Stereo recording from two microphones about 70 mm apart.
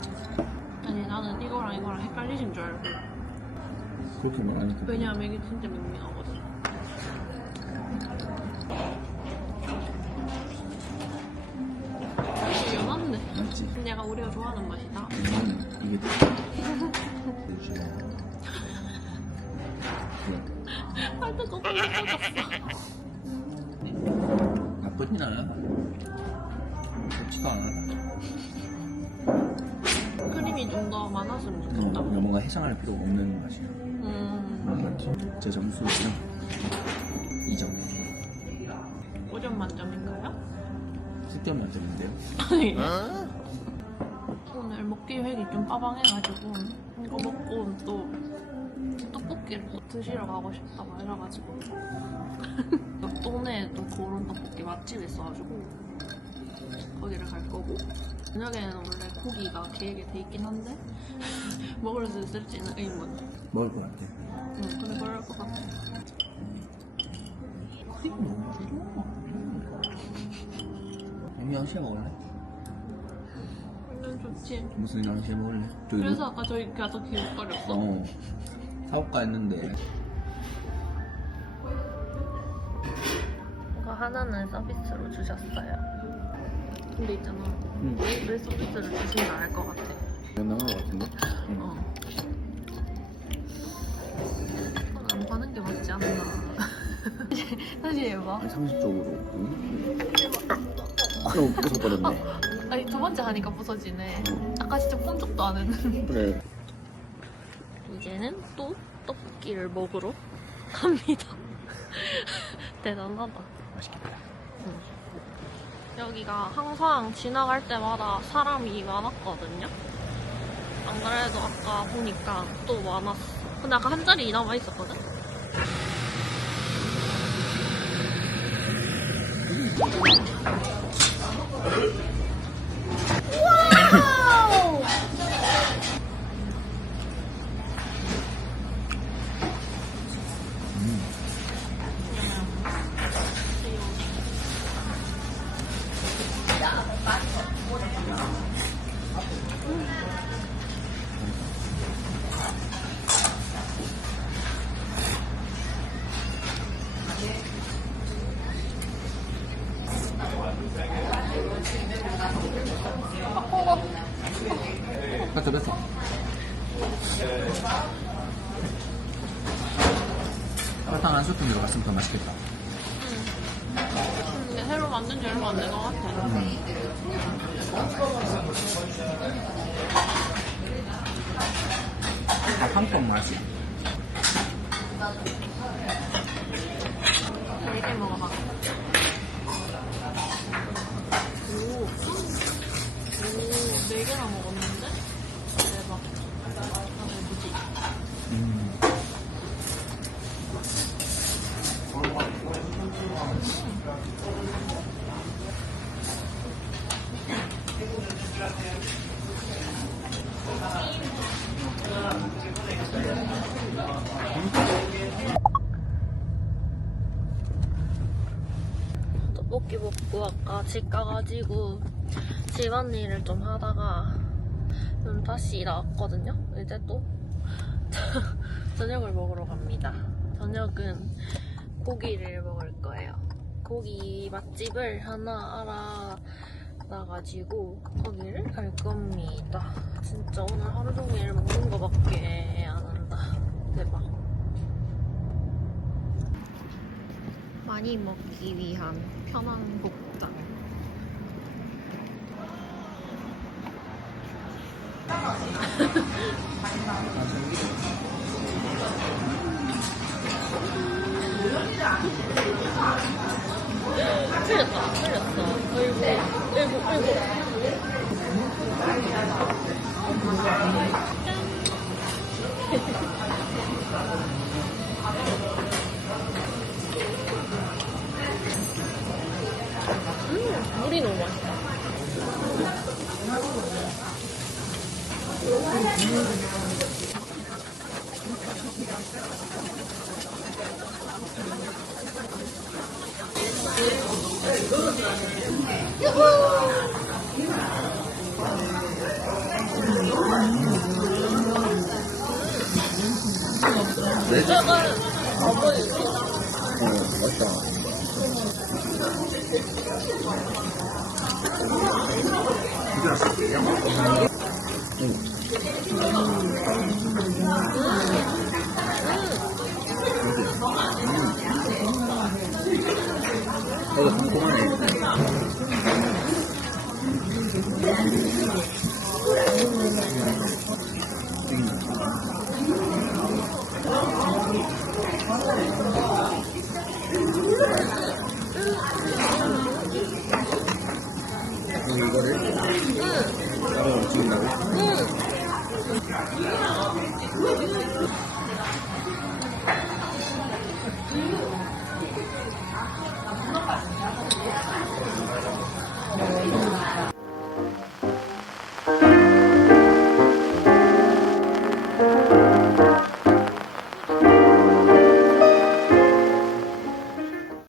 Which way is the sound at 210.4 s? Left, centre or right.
Centre.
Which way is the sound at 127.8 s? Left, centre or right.
Centre.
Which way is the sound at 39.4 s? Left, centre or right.
Centre.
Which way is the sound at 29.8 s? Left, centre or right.
Centre.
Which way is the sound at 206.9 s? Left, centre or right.
Left.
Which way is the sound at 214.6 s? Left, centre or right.
Centre.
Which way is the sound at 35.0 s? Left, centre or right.
Right.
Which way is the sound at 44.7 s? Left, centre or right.
Centre.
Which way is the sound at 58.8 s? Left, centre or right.
Right.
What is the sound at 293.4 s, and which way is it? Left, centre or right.
Stir, centre.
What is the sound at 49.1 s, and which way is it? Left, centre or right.
Speech, centre.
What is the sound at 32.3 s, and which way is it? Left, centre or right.
Speech, right.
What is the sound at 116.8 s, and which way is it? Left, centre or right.
Speech, centre.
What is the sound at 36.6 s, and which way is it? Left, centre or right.
Music, centre.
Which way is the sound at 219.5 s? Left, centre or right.
Centre.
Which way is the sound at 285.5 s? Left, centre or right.
Centre.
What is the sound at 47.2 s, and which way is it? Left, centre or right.
Music, centre.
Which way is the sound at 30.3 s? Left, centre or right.
Centre.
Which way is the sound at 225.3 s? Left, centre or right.
Centre.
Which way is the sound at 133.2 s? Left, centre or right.
Centre.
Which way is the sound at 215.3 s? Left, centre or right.
Centre.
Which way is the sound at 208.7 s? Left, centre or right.
Left.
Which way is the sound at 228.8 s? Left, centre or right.
Centre.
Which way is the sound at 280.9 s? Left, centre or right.
Centre.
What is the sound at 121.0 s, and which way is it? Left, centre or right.
Speech, centre.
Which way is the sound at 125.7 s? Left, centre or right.
Centre.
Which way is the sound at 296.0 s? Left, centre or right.
Centre.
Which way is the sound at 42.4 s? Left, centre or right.
Centre.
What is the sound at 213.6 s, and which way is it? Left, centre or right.
Chatter, centre.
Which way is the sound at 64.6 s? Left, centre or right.
Right.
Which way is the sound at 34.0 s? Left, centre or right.
Centre.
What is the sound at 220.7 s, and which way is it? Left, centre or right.
Speech, centre.